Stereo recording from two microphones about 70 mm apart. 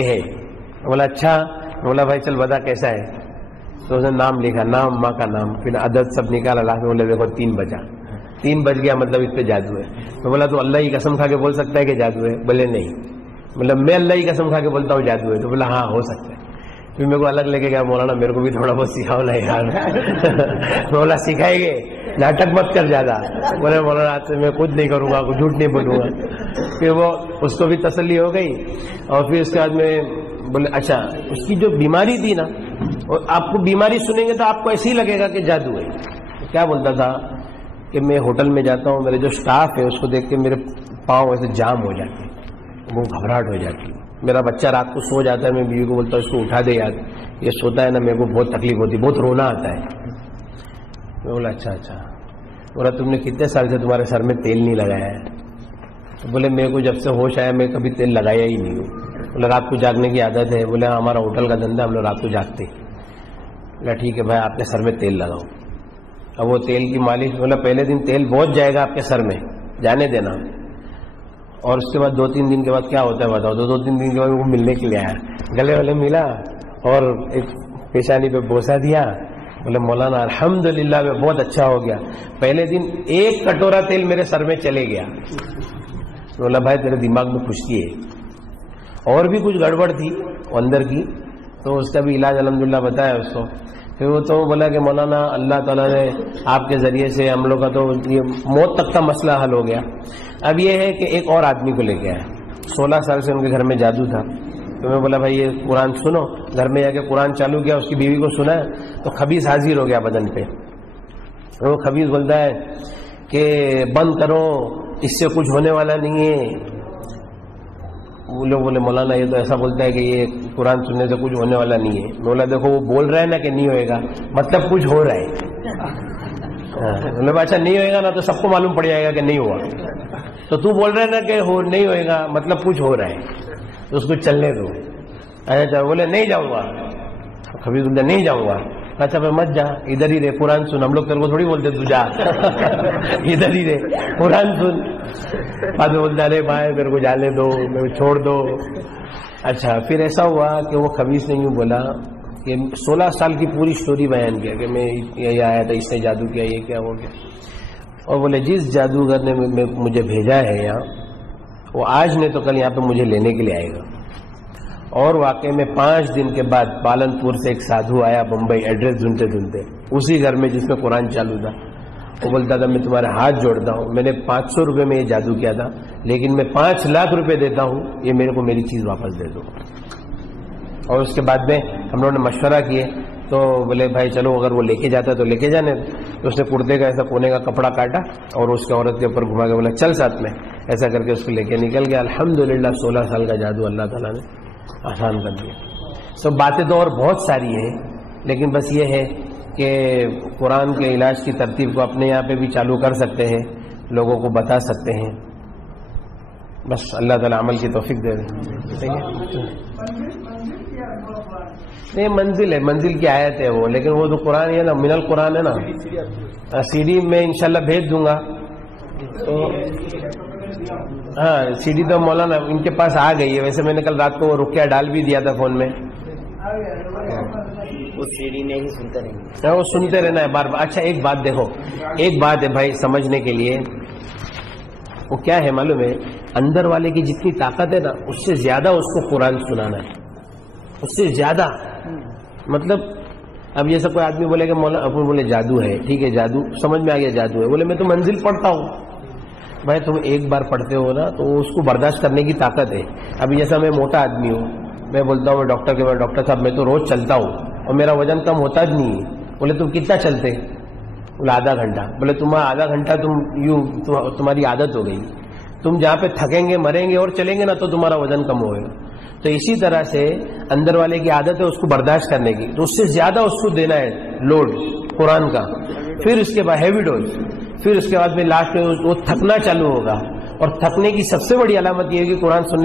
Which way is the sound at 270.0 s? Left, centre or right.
Right.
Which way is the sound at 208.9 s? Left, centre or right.
Centre.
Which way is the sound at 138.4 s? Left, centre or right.
Centre.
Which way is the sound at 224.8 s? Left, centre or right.
Right.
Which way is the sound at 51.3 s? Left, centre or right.
Centre.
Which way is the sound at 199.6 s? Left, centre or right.
Right.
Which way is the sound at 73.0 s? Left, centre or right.
Centre.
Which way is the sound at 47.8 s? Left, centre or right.
Centre.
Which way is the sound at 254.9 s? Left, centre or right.
Centre.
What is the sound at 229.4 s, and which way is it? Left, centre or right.
A man's voice, centre.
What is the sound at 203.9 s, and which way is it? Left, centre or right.
A man's voice, centre.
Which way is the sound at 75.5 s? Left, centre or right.
Centre.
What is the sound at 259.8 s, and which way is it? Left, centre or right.
A man's voice, centre.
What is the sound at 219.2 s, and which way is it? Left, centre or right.
A man's voice, centre.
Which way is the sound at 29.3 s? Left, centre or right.
Centre.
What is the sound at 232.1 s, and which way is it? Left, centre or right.
A man's voice, centre.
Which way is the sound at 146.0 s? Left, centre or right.
Centre.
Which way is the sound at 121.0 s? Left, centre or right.
Centre.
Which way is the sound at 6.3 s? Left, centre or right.
Centre.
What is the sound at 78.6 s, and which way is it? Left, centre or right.
A man's voice, centre.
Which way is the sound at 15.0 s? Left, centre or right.
Centre.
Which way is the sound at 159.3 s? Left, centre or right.
Right.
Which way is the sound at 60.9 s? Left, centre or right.
Centre.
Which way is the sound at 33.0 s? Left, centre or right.
Centre.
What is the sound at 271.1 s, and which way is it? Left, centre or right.
A man's voice, centre.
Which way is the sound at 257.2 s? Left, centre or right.
Centre.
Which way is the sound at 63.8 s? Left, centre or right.
Centre.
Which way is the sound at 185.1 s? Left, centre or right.
Right.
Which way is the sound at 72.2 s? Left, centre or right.
Right.